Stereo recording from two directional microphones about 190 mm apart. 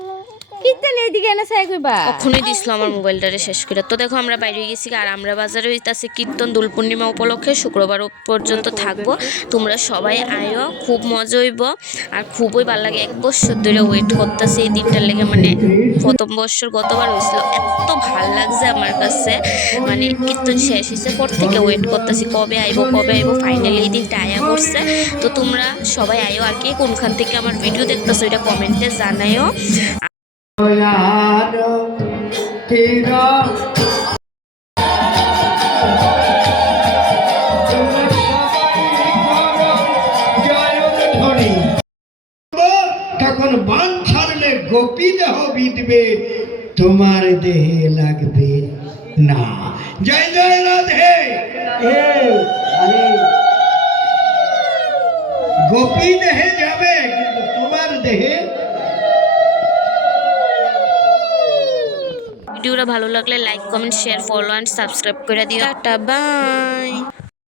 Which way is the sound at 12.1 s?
45° left (ahead or behind).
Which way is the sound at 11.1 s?
55° left (ahead or behind).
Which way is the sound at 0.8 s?
10° left (ahead or behind).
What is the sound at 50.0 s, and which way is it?
Mantra, 35° right (ahead or behind).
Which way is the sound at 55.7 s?
50° right (ahead or behind).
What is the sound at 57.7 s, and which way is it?
Mantra, 45° right (ahead or behind).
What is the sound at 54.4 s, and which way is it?
Police car, 55° left (ahead or behind).